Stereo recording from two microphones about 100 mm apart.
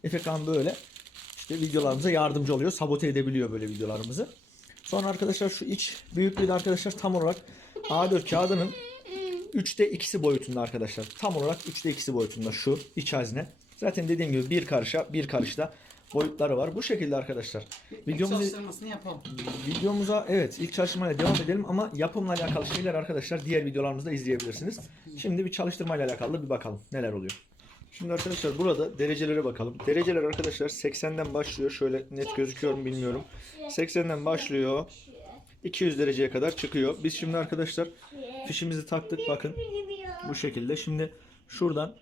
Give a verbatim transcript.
Efekan böyle işte videolarımıza yardımcı oluyor. Sabote edebiliyor böyle videolarımızı. Sonra arkadaşlar şu iç büyüklüğü de arkadaşlar tam olarak A dört kağıdının üçte ikisi boyutunda arkadaşlar. Tam olarak üçte ikisi boyutunda şu iç hazne. Zaten dediğim gibi bir karışa bir karışta boyutları var. Bu şekilde arkadaşlar. Videomuzu, videomuza evet ilk çalıştırmayla devam edelim ama yapımla alakalı şeyler arkadaşlar diğer videolarımızda izleyebilirsiniz. Şimdi bir çalıştırmayla alakalı bir bakalım neler oluyor. Şimdi arkadaşlar burada derecelere bakalım. Dereceler arkadaşlar seksenden başlıyor. Şöyle net gözüküyor mu bilmiyorum. seksenden başlıyor. iki yüz dereceye kadar çıkıyor. Biz şimdi arkadaşlar fişimizi taktık. Bakın bu şekilde. Şimdi şuradan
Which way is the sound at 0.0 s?
15° left (ahead or behind).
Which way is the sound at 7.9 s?
20° left (ahead or behind).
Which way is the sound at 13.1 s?
20° left (ahead or behind).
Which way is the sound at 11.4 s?
30° left (ahead or behind).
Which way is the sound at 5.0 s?
35° left (ahead or behind).